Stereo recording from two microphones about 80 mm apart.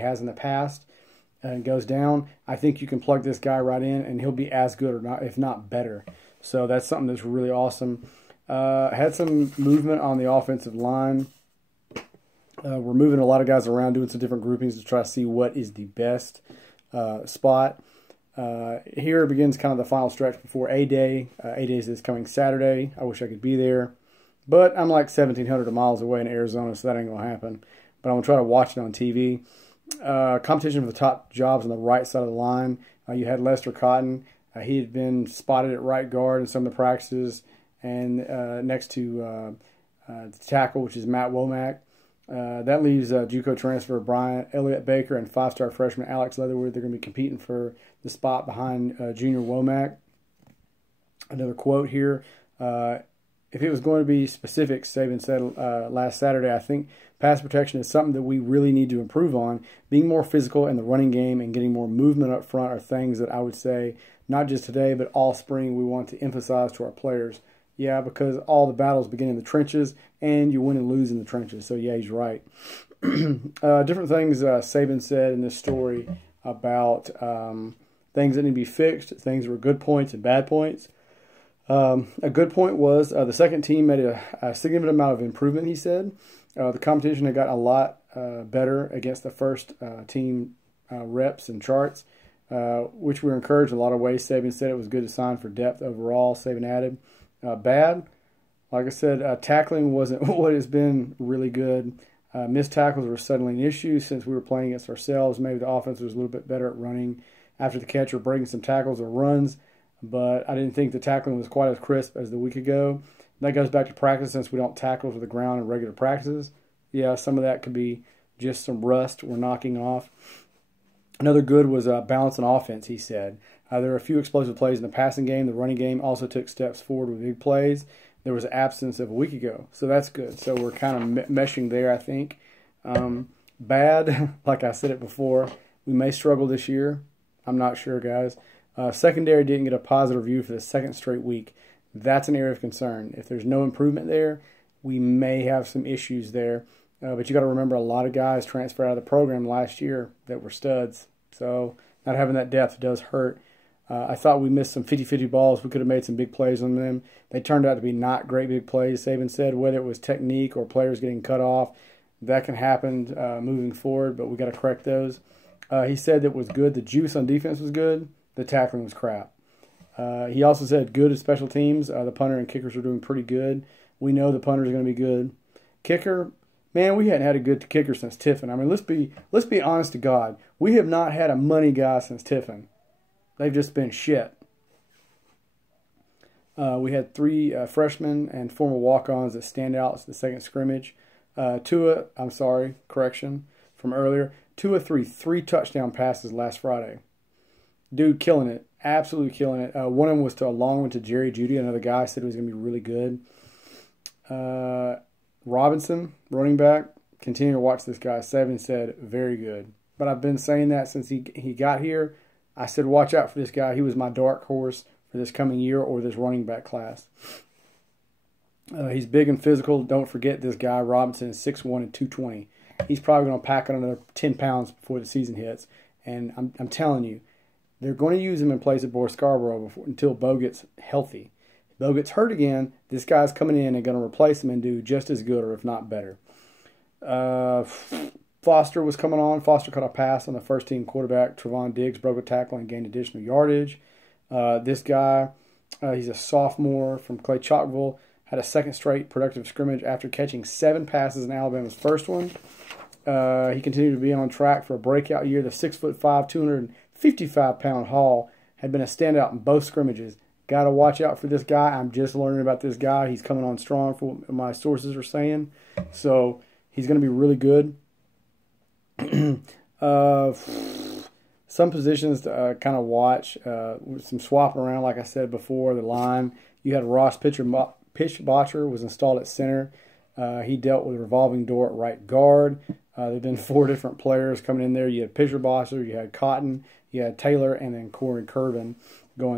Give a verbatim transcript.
has in the past and goes down, I think you can plug this guy right in and he'll be as good or not, if not better. So that's something that's really awesome. Uh, had some movement on the offensive line. Uh, we're moving a lot of guys around, doing some different groupings to try to see what is the best uh, spot. Uh, here begins kind of the final stretch before A-Day. Uh, A-Day is this coming Saturday. I wish I could be there. But I'm like seventeen hundred miles away in Arizona, so that ain't going to happen. But I'm going to try to watch it on T V. Uh, competition for the top jobs on the right side of the line. Uh, you had Lester Cotton. Uh, he had been spotted at right guard in some of the practices. And uh, next to uh, uh, the tackle, which is Matt Womack. Uh, that leaves uh, JUCO transfer Brian Elliott Baker and five-star freshman Alex Leatherwood. They're going to be competing for the spot behind uh, Junior Womack. Another quote here. Uh, if it was going to be specific, Saban said uh, last Saturday, I think pass protection is something that we really need to improve on. Being more physical in the running game and getting more movement up front are things that I would say, not just today, but all spring, we want to emphasize to our players. Yeah, because all the battles begin in the trenches, and you win and lose in the trenches. So, yeah, he's right. uh, different things uh, Saban said in this story about um, things that need to be fixed, things that were good points and bad points. Um, a good point was uh, the second team made a, a significant amount of improvement, he said. Uh, the competition had gotten a lot uh, better against the first uh, team uh, reps and charts, uh, which we were encouraged in a lot of ways. Saban said it was a good sign for depth overall, Saban added. Uh, bad, like I said, uh, tackling wasn't what has been really good. Uh, missed tackles were suddenly an issue since we were playing against ourselves. Maybe the offense was a little bit better at running after the catch or breaking some tackles or runs, but I didn't think the tackling was quite as crisp as the week ago. And that goes back to practice since we don't tackle to the ground in regular practices. Yeah, some of that could be just some rust we're knocking off. Another good was uh, balance on offense, he said. Uh, there were a few explosive plays in the passing game. The running game also took steps forward with big plays. There was an absence of a week ago, so that's good. So we're kind of me meshing there, I think. Um, bad, like I said it before, we may struggle this year. I'm not sure, guys. Uh, secondary didn't get a positive review for the second straight week. That's an area of concern. If there's no improvement there, we may have some issues there. Uh, but you got to remember, a lot of guys transferred out of the program last year that were studs. So not having that depth does hurt. Uh, I thought we missed some fifty fifty balls. We could have made some big plays on them. They turned out to be not great big plays, Saban said. Whether it was technique or players getting cut off, that can happen uh, moving forward, but we got to correct those. Uh, he said that was good. The juice on defense was good. The tackling was crap. Uh, he also said good at special teams. Uh, the punter and kickers are doing pretty good. We know the punter is going to be good. Kicker, man, we hadn't had a good kicker since Tiffin. I mean, let's be let's be honest to God. We have not had a money guy since Tiffin. They've just been shit. Uh, we had three uh, freshmen and former walk-ons that stand out as the second scrimmage. Uh, Tua, I'm sorry, correction from earlier. Tua three, three touchdown passes last Friday. Dude, killing it. Absolutely killing it. Uh, one of them was to a long one to Jerry Jeudy. Another guy said it was going to be really good. Uh, Robinson, running back. Continue to watch this guy. Seven said, very good. But I've been saying that since he, he got here. I said, watch out for this guy. He was my dark horse for this coming year or this running back class. Uh, he's big and physical. Don't forget this guy, Robinson, is six one and two twenty. He's probably going to pack on another ten pounds before the season hits. And I'm, I'm telling you, they're going to use him in place of Boris Scarborough before, until Bo gets healthy. If Bo gets hurt again, this guy's coming in and going to replace him and do just as good or if not better. Uh... Foster was coming on. Foster caught a pass on the first-team quarterback. Trevon Diggs broke a tackle and gained additional yardage. Uh, this guy, uh, he's a sophomore from Clay Chalkville, had a second straight productive scrimmage after catching seven passes in Alabama's first one. Uh, he continued to be on track for a breakout year. The six foot five, two hundred fifty-five pound Hall had been a standout in both scrimmages. Got to watch out for this guy. I'm just learning about this guy. He's coming on strong for what my sources are saying. So he's going to be really good. uh, some positions to uh, kind of watch. Uh, with some swapping around, like I said before, the line. You had Ross Pitchbotcher was installed at center. Uh, he dealt with a revolving door at right guard. Uh, there have been four different players coming in there. You had Pitchbotcher, you had Cotton, you had Taylor, and then Corey Curvin going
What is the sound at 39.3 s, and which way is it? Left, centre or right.
Speech, left.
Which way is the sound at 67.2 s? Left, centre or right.
Left.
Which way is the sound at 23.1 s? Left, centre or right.
Left.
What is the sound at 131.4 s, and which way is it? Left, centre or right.
Speech, left.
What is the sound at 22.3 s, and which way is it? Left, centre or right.
Speech, left.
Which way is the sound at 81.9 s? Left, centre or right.
Left.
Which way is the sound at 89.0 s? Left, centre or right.
Left.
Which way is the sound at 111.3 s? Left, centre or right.
Left.